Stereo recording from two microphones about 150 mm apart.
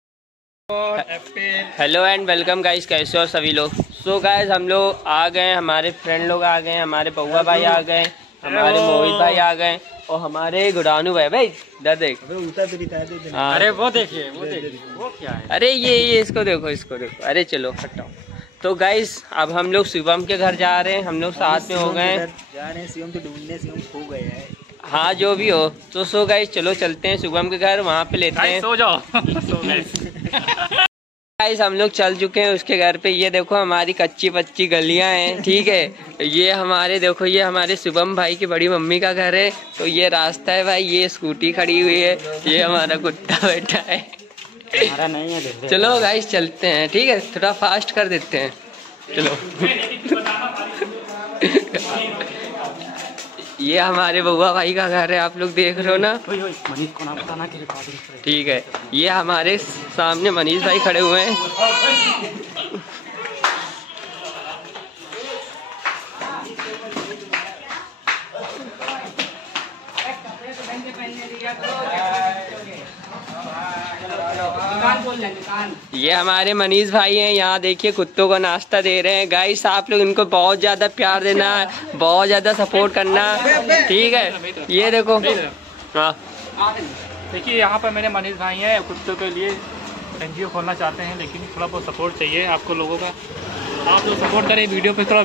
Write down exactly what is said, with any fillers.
Hello and welcome guys, कैसे हो सभी लोग। सो गाइस हम लोग आ गए, हमारे फ्रेंड लोग आ गए, हमारे पौवा भाई आ गए, हमारे मोहित भाई आ गए और हमारे गुडानू भाई। भाई इधर देख, अरे वो देखिए वो देखिए वो क्या है, अरे ये ये इसको देखो इसको देखो। अरे चलो हटाओ। तो गाइस अब हम लोग शिवम के घर जा रहे हैं, हम लोग साथ में हो गए जा रहे हैं। शिवम तो ढूंढने शिवम खो गए हैं, हाँ जो भी हो। तो सो गाइस चलो चलते हैं शिवम के घर, वहाँ पे लेते हैं। सो जाओ गाइस हम लोग चल चुके हैं उसके घर पे। ये देखो हमारी कच्ची पच्ची गलियां हैं, ठीक है। ये हमारे देखो ये हमारे शिवम भाई की बड़ी मम्मी का घर है। तो ये रास्ता है भाई, ये स्कूटी खड़ी हुई है, ये हमारा कुत्ता बैठा है, हमारा नहीं है। चलो गाइस चलते हैं, ठीक है, थोड़ा फास्ट कर देते हैं। चलो ये हमारे बउआ भाई का घर है, आप लोग देख रहे हो ना, ठीक है। ये हमारे सामने मनीष भाई खड़े हुए हैं। ये हमारे मनीष भाई हैं, यहाँ देखिए कुत्तों को नाश्ता दे रहे हैं। गाइस आप लोग इनको बहुत ज्यादा प्यार देना, बहुत ज्यादा सपोर्ट करना, ठीक है। ये देखो हाँ देखिए यहाँ पर मेरे मनीष भाई हैं, कुत्तों के लिए एनजीओ खोलना चाहते हैं, लेकिन थोड़ा बहुत सपोर्ट चाहिए आपको लोगों का। आप लोग सपोर्ट करें वीडियो पे थोड़ा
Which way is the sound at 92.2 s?
65° right (ahead or behind).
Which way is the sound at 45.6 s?
5° right (ahead or behind).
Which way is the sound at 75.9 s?
5° right (ahead or behind).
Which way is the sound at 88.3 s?
35° right (ahead or behind).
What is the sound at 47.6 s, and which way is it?
Speech, 5° right (ahead or behind).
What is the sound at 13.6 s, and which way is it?
A man's voice, 35° right (ahead or behind).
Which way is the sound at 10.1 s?
30° left (ahead or behind).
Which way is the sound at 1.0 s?
90° right.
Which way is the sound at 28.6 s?
20° right (ahead or behind).